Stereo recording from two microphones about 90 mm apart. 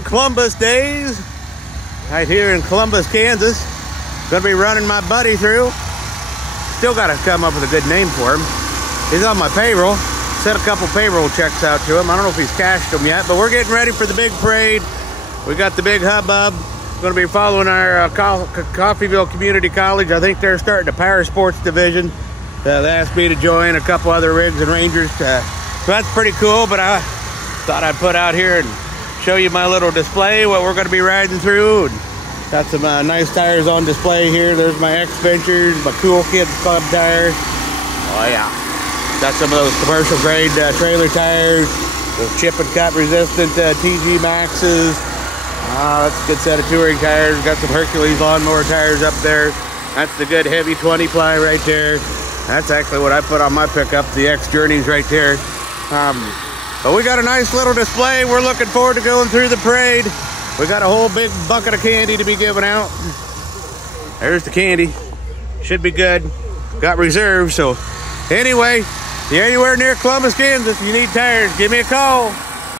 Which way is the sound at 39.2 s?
5° left (ahead or behind).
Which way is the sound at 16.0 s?
35° left (ahead or behind).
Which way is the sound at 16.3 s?
60° left (ahead or behind).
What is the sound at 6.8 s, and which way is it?
Speech, 25° left (ahead or behind).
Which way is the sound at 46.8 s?
10° left (ahead or behind).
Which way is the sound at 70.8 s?
40° left (ahead or behind).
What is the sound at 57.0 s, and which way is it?
Speech, 25° left (ahead or behind).